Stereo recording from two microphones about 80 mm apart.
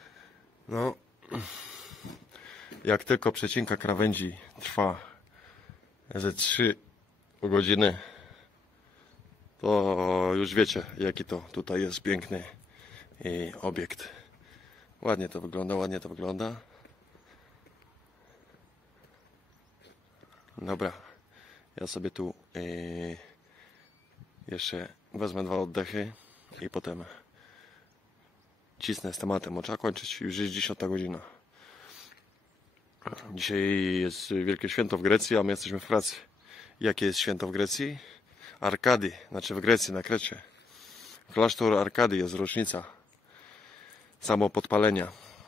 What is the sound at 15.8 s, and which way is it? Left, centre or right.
Speech, centre.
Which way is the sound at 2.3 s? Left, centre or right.
Centre.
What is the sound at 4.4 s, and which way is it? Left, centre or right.
A man's voice, centre.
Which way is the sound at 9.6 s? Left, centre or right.
Centre.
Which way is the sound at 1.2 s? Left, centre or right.
Centre.